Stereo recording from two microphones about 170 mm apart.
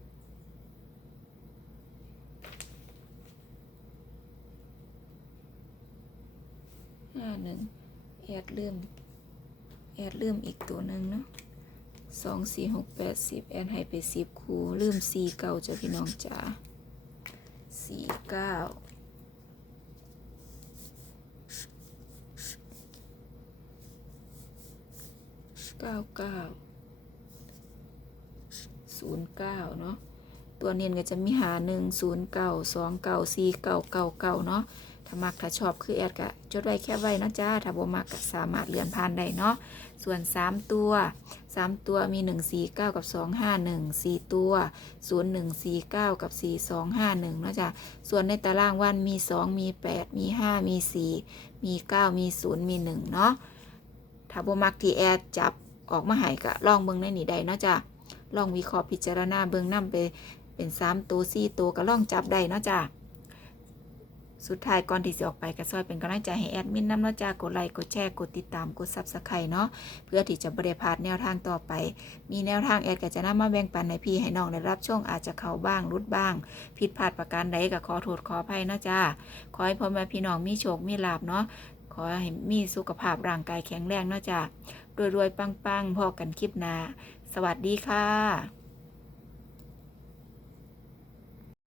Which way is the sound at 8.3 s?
25° left (ahead or behind).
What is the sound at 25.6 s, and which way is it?
Speech, 25° left (ahead or behind).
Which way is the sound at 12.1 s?
30° left (ahead or behind).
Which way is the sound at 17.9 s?
20° left (ahead or behind).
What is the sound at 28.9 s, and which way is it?
Speech, 30° left (ahead or behind).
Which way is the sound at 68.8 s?
15° left (ahead or behind).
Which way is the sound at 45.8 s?
25° left (ahead or behind).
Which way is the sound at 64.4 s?
15° left (ahead or behind).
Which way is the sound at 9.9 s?
20° left (ahead or behind).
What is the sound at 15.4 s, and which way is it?
A woman's voice, 30° left (ahead or behind).